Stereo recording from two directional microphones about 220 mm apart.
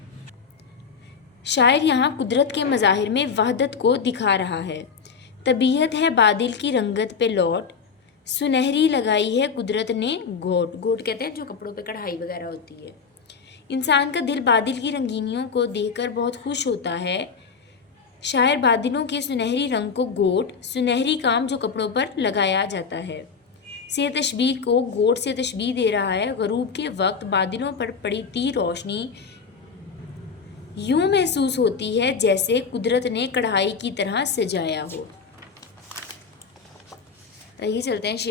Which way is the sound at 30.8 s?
50° left (ahead or behind).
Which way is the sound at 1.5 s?
50° left (ahead or behind).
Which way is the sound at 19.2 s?
50° left (ahead or behind).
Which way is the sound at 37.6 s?
50° left (ahead or behind).